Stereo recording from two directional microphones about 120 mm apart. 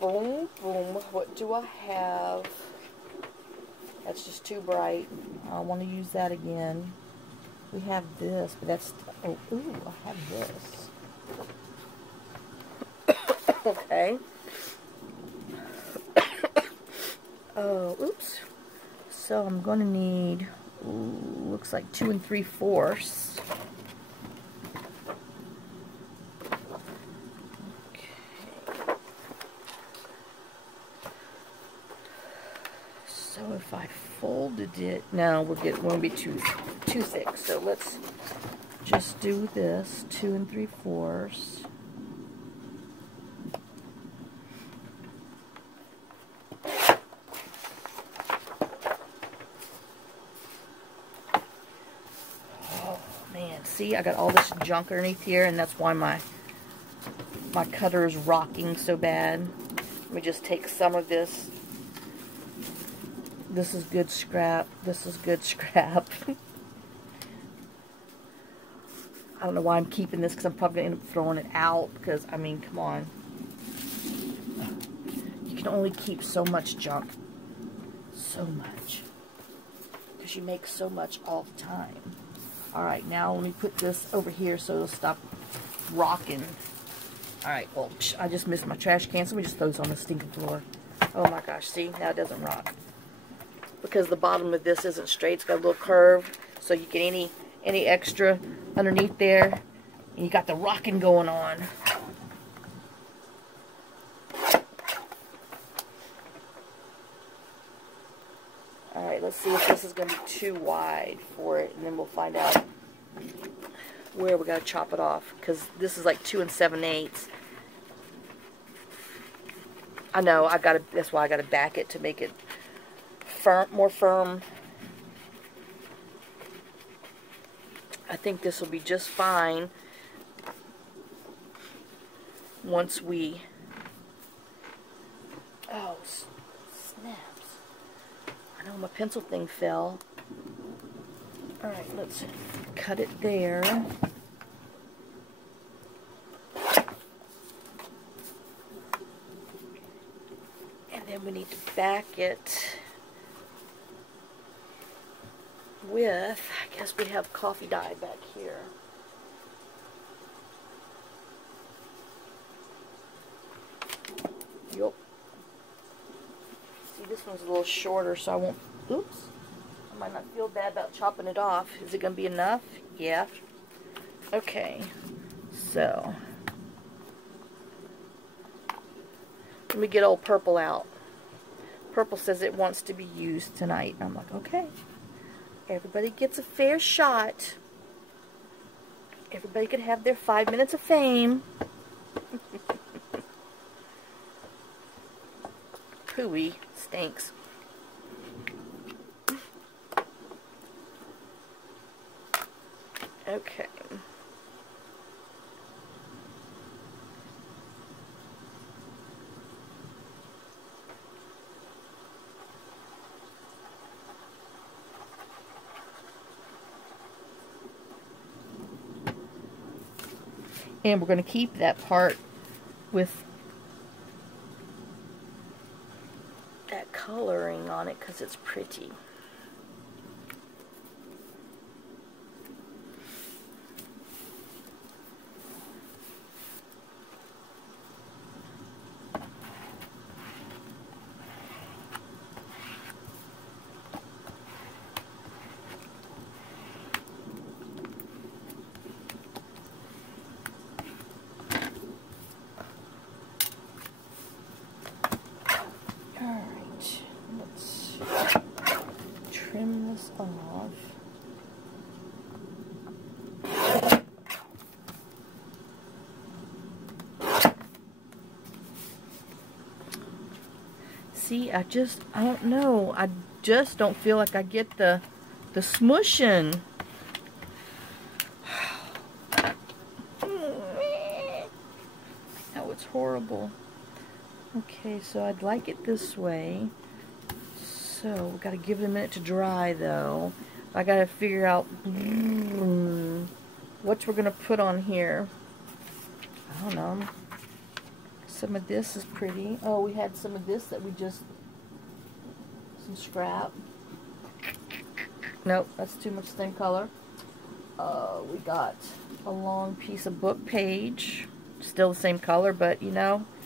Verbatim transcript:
Boom, boom. What do I have? That's just too bright. I want to use that again. We have this, but that's... Oh, ooh, I have this. Okay. Oh, oops. So I'm going to need... Ooh, looks like two and three fourths. So if I folded it, no, we'll get, won't be too too thick. So let's just do this, two and three fourths. Oh man, see, I got all this junk underneath here, and that's why my my cutter is rocking so bad. Let me just take some of this. This is good scrap. This is good scrap. I don't know why I'm keeping this, because I'm probably going to end up throwing it out, because, I mean, come on. You can only keep so much junk. So much. Because you make so much all the time. Alright, now let me put this over here so it'll stop rocking. Alright, well, I just missed my trash can, so let me just throw this on the stinking floor. Oh my gosh, see? Now it doesn't rock. Because the bottom of this isn't straight, it's got a little curve, so you get any any extra underneath there, and you got the rocking going on. Alright, let's see if this is going to be too wide for it, and then we'll find out where we got to chop it off, because this is like two and seven eighths. I know, I got to, that's why I got to back it to make it firm, more firm. I think this will be just fine once we, oh snaps, I know my pencil thing fell. Alright, let's cut it there. And then we need to back it with, I guess we have coffee dye back here. Yup, See, this one's a little shorter, so I won't, oops, I might not feel bad about chopping it off. Is it going to be enough? Yeah. Okay, so let me get old Purple out. Purple says it wants to be used tonight. I'm like, okay. Everybody gets a fair shot. Everybody could have their five minutes of fame. Hooey stinks. Okay. And we're going to keep that part with that coloring on it because it's pretty. Trim this off. See, I just, I don't know. I just don't feel like I get the, the smushing. Oh, it's horrible. Okay, so I'd like it this way. So, we've got to give it a minute to dry, though. I got to figure out mm, what we're going to put on here. I don't know. Some of this is pretty. Oh, we had some of this that we just... Some scrap. Nope, that's too much same color. Uh, we got a long piece of book page. Still the same color, but, you know,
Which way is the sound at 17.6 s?
15° left (ahead or behind).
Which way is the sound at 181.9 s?
15° right (ahead or behind).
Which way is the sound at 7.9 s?
25° left (ahead or behind).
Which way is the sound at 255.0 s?
30° right (ahead or behind).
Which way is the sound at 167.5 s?
Centre (ahead or behind).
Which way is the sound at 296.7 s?
5° right (ahead or behind).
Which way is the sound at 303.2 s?
25° left (ahead or behind).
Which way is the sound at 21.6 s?
25° left (ahead or behind).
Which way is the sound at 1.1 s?
40° left (ahead or behind).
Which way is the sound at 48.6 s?
20° right (ahead or behind).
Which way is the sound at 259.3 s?
30° right (ahead or behind).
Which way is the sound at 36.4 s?
10° right (ahead or behind).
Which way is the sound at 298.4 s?
Centre (ahead or behind).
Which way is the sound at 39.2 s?
20° right (ahead or behind).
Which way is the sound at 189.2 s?
20° right (ahead or behind).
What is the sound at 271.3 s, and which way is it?
A woman's voice, 5° right (ahead or behind).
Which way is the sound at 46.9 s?
15° right (ahead or behind).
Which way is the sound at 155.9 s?
15° left (ahead or behind).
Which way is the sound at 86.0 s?
20° right (ahead or behind).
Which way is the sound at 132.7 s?
Centre (ahead or behind).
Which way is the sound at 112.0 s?
30° right (ahead or behind).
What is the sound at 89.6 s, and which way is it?
Speech, 20° right (ahead or behind).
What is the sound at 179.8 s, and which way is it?
Speech, 5° right (ahead or behind).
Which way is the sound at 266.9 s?
30° right (ahead or behind).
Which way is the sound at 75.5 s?
15° right (ahead or behind).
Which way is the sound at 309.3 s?
25° left (ahead or behind).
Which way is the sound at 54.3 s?
10° right (ahead or behind).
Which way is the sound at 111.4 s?
35° right (ahead or behind).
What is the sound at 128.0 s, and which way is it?
Speech, centre (ahead or behind).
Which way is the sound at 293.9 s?
20° right (ahead or behind).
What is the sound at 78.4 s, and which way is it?
Speech, 45° right (ahead or behind).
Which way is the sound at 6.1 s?
35° left (ahead or behind).